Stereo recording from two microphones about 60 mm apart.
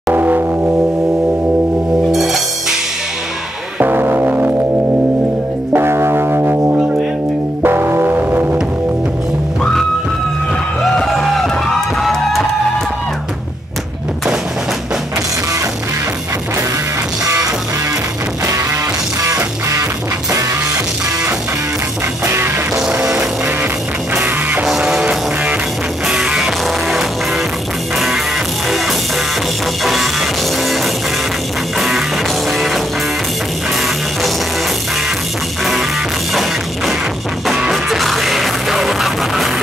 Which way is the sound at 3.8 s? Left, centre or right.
Right.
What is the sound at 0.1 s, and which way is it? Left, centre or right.
Music, right.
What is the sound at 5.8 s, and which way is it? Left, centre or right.
Music, right.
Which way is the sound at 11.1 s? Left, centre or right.
Centre.